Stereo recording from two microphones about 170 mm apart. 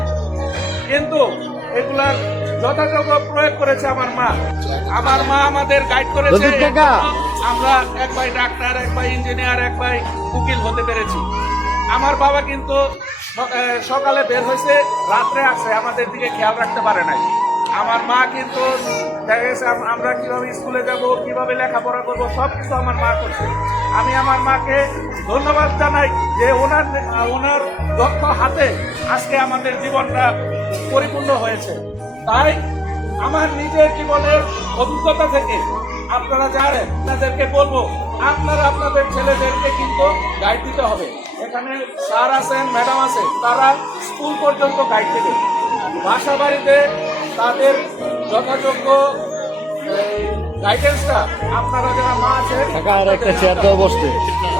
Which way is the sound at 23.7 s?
Centre (ahead or behind).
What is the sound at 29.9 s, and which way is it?
Music, centre (ahead or behind).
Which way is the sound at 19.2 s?
Centre (ahead or behind).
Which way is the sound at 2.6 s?
15° left (ahead or behind).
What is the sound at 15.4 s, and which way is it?
Speech, 15° left (ahead or behind).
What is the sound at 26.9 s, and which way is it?
Speech, 30° left (ahead or behind).